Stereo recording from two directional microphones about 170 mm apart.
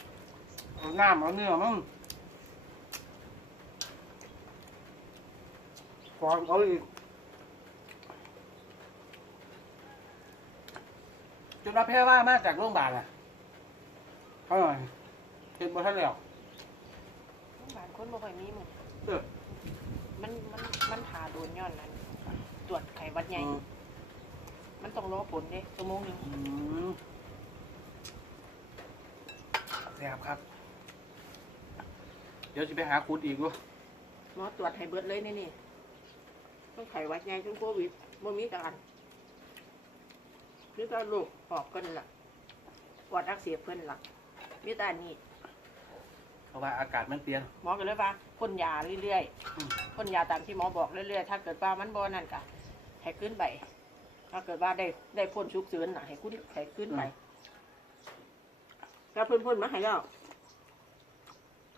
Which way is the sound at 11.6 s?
15° right (ahead or behind).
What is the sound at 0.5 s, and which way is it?
Speech, 15° right (ahead or behind).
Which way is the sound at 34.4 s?
10° left (ahead or behind).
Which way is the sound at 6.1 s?
20° right (ahead or behind).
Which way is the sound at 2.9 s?
15° right (ahead or behind).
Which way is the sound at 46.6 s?
10° right (ahead or behind).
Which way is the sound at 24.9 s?
5° left (ahead or behind).